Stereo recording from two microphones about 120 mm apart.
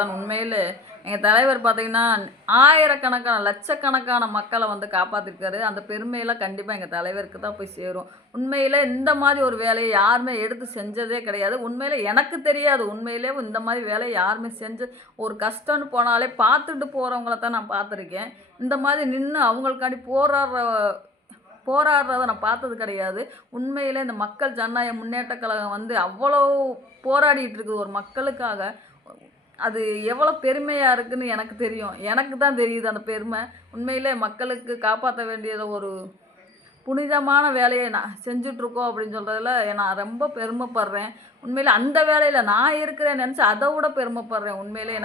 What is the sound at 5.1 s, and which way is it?
A woman's voice, 55° right (ahead or behind).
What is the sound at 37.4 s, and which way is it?
A woman's voice, 60° right (ahead or behind).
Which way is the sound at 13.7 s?
55° right (ahead or behind).